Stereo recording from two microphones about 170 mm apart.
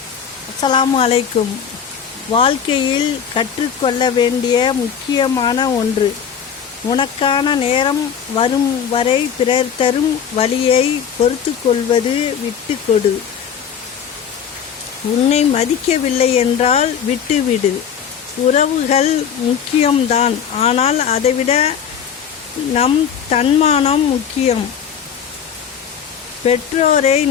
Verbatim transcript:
அஸ்ஸலாமு அலைக்கும். வாழ்க்கையில் கற்றுக்கொள்ள வேண்டிய முக்கியமான ஒன்று, உனக்கான நேரம் வரும் வரை பிறர் தரும் வழியை பொறுத்து கொள்வது விட்டு கொடு. உன்னை மதிக்கவில்லை என்றால் விட்டுவிடு. உறவுகள் முக்கியம்தான், ஆனால் அதைவிட நம் தன்மானம் முக்கியம். பெற்றோரை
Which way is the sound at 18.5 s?
40° left (ahead or behind).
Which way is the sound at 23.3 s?
40° left (ahead or behind).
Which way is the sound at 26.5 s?
40° left (ahead or behind).